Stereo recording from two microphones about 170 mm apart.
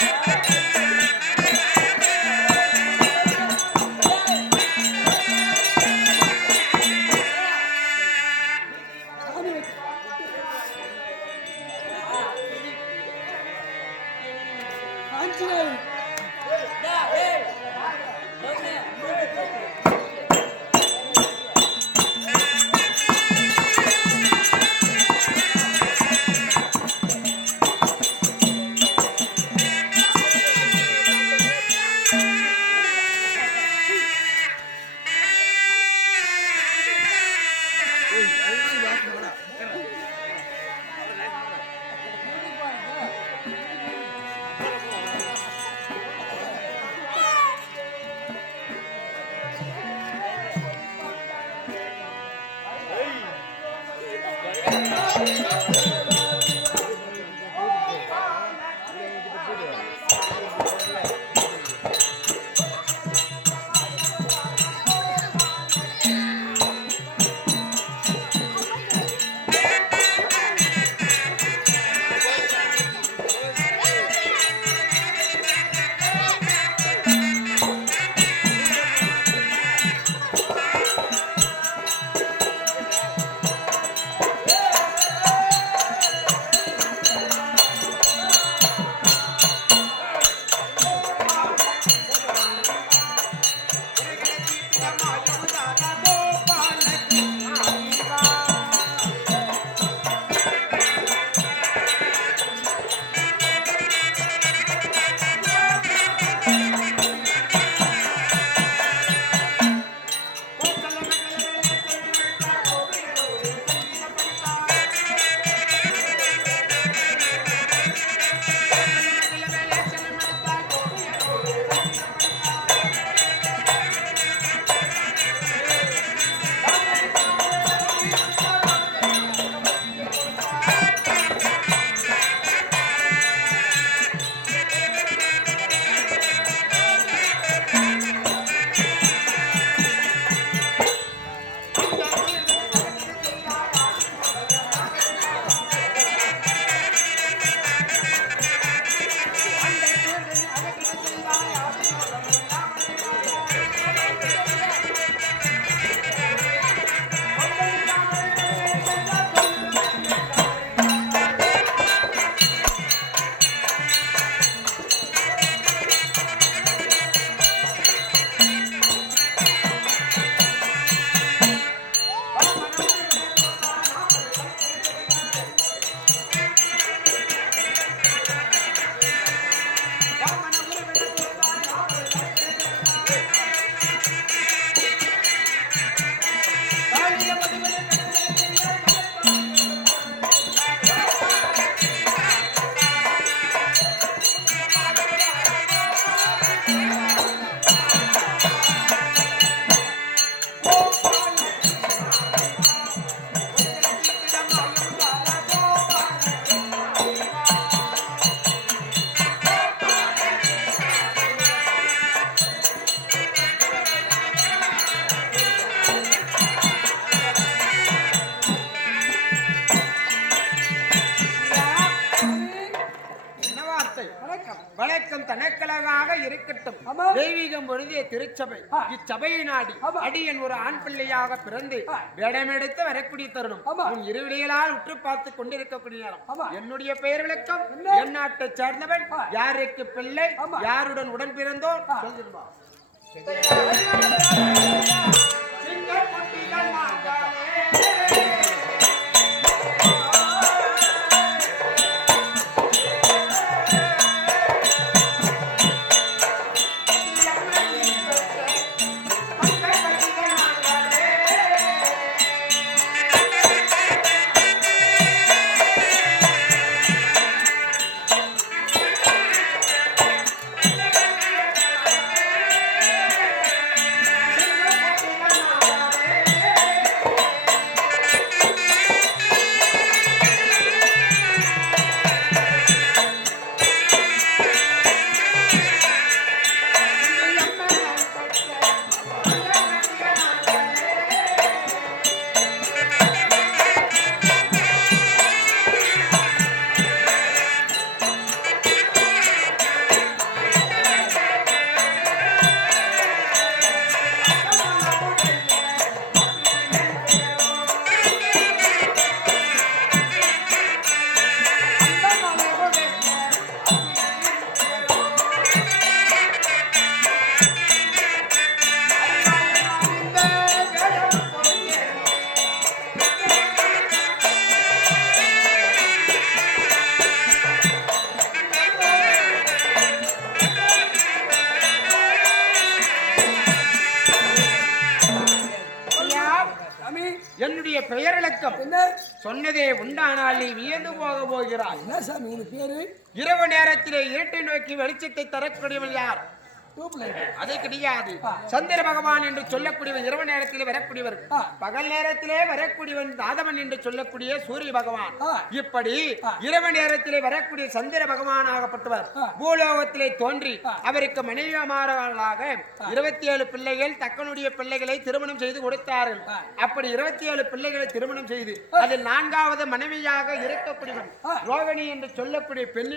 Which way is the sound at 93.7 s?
10° right (ahead or behind).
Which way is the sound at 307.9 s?
Centre (ahead or behind).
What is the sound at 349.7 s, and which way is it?
A man's voice, 10° right (ahead or behind).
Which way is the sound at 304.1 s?
5° right (ahead or behind).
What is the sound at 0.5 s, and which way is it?
Sheep, centre (ahead or behind).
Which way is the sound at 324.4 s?
Centre (ahead or behind).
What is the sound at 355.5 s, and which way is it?
A man's voice, 5° right (ahead or behind).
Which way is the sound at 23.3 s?
Centre (ahead or behind).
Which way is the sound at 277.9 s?
Centre (ahead or behind).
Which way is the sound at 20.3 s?
15° right (ahead or behind).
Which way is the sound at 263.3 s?
Centre (ahead or behind).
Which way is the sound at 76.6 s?
Centre (ahead or behind).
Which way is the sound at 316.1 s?
Centre (ahead or behind).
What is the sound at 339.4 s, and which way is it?
A woman's voice, 5° right (ahead or behind).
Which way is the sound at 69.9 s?
Centre (ahead or behind).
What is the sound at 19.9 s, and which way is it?
Music, 15° right (ahead or behind).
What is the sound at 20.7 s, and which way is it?
Music, 10° right (ahead or behind).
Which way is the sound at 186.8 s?
5° right (ahead or behind).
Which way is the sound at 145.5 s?
5° right (ahead or behind).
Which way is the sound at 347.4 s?
Centre (ahead or behind).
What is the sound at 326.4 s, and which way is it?
Music, centre (ahead or behind).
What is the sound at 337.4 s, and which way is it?
Music, 5° right (ahead or behind).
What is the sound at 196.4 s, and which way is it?
Music, 10° right (ahead or behind).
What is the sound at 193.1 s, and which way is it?
Music, centre (ahead or behind).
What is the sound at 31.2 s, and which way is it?
Music, centre (ahead or behind).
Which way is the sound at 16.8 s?
35° left (ahead or behind).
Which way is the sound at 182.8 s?
10° right (ahead or behind).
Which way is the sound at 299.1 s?
Centre (ahead or behind).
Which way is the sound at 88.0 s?
10° right (ahead or behind).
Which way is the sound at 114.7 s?
Centre (ahead or behind).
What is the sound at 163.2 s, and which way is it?
Music, 10° right (ahead or behind).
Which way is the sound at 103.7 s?
Centre (ahead or behind).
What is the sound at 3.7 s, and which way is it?
Music, 15° right (ahead or behind).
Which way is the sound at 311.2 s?
Centre (ahead or behind).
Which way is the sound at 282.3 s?
Centre (ahead or behind).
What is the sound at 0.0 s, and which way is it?
Music, centre (ahead or behind).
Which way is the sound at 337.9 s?
5° right (ahead or behind).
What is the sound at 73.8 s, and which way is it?
Music, 35° left (ahead or behind).